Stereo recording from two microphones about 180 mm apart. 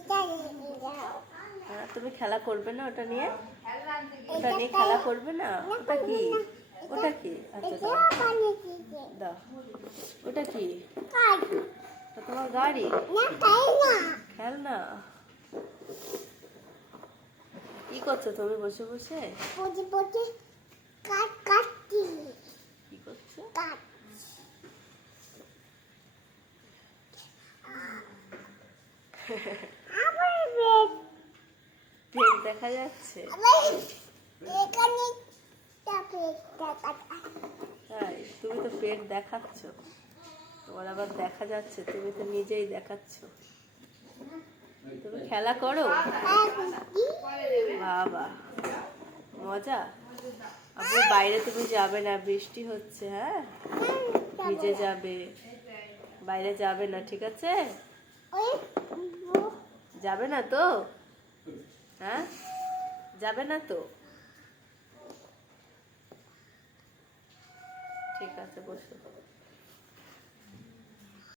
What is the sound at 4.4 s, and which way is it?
Speech, 15° right (ahead or behind).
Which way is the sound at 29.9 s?
10° left (ahead or behind).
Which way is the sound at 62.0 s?
10° right (ahead or behind).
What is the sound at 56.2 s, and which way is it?
Speech, 10° right (ahead or behind).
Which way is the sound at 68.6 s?
10° right (ahead or behind).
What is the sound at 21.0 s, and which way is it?
Babbling, 15° left (ahead or behind).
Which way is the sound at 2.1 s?
10° right (ahead or behind).